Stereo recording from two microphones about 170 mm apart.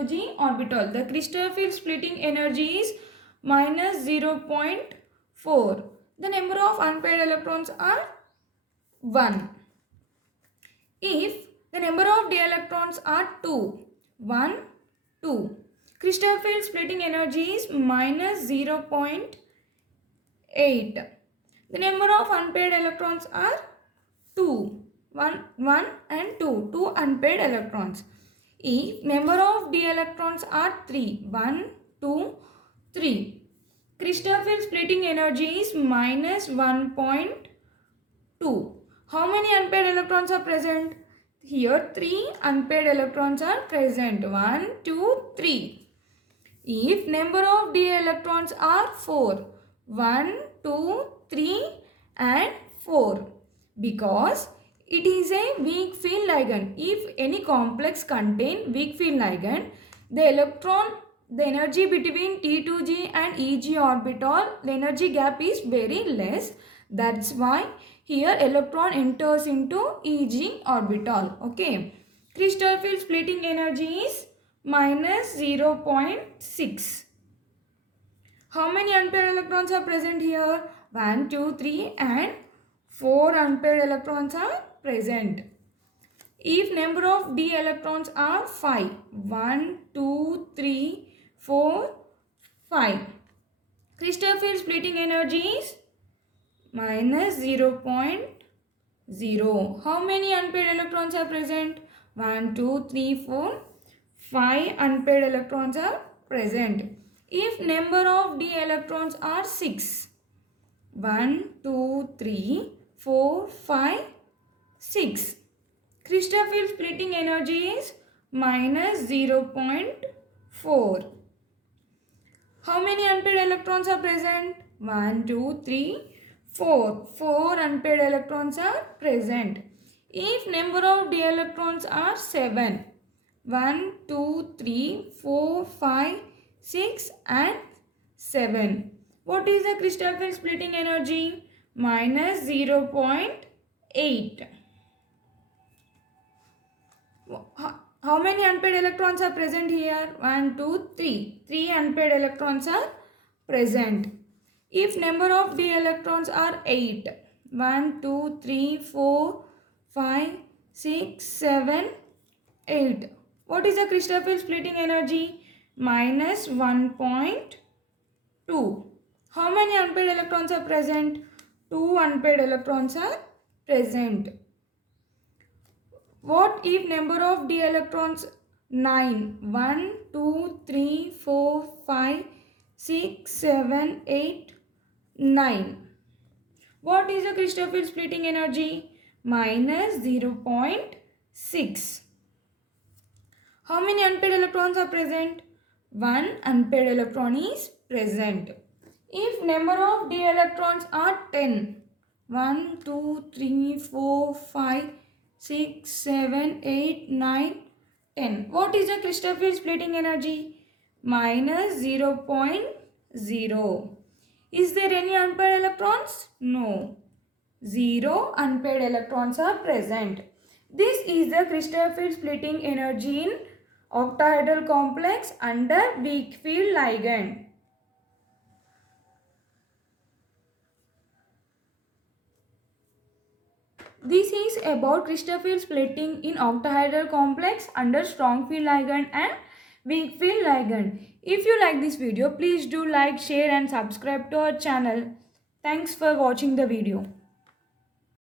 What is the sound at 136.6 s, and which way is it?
A woman's voice, 35° right (ahead or behind).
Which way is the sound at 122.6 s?
40° right (ahead or behind).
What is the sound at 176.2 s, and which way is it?
A woman's voice, 40° right (ahead or behind).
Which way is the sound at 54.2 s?
35° right (ahead or behind).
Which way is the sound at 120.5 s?
40° right (ahead or behind).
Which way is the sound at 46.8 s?
40° right (ahead or behind).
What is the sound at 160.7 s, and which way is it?
A woman's voice, 40° right (ahead or behind).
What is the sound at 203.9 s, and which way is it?
A woman's voice, 30° right (ahead or behind).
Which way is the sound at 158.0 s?
35° right (ahead or behind).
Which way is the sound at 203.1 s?
30° right (ahead or behind).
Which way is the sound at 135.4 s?
35° right (ahead or behind).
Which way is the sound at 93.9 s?
40° right (ahead or behind).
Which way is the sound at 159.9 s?
40° right (ahead or behind).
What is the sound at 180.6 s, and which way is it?
A woman's voice, 35° right (ahead or behind).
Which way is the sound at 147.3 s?
40° right (ahead or behind).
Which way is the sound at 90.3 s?
35° right (ahead or behind).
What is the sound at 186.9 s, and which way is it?
A woman's voice, 35° right (ahead or behind).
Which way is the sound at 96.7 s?
40° right (ahead or behind).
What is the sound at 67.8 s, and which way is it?
A woman's voice, 35° right (ahead or behind).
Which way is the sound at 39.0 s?
35° right (ahead or behind).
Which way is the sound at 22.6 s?
40° right (ahead or behind).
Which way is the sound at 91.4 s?
40° right (ahead or behind).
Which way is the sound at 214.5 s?
35° right (ahead or behind).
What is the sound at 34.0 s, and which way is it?
A woman's voice, 40° right (ahead or behind).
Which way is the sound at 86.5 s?
40° right (ahead or behind).